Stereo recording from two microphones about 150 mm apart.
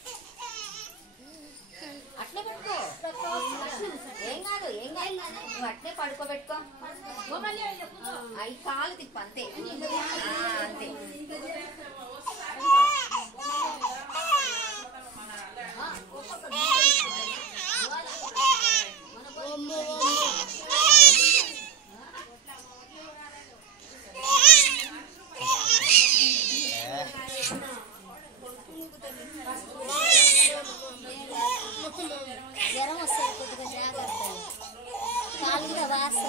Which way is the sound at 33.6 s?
50° left (ahead or behind).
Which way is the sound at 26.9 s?
25° left (ahead or behind).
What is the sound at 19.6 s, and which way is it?
Baby cry, 40° left (ahead or behind).